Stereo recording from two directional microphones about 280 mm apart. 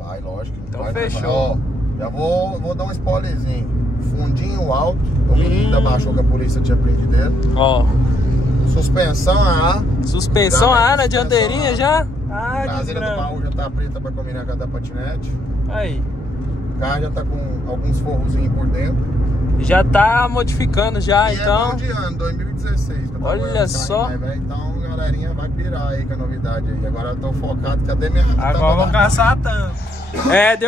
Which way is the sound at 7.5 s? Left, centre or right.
Centre.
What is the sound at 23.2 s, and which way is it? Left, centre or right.
Speech, centre.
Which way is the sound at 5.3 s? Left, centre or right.
Centre.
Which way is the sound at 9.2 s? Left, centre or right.
Centre.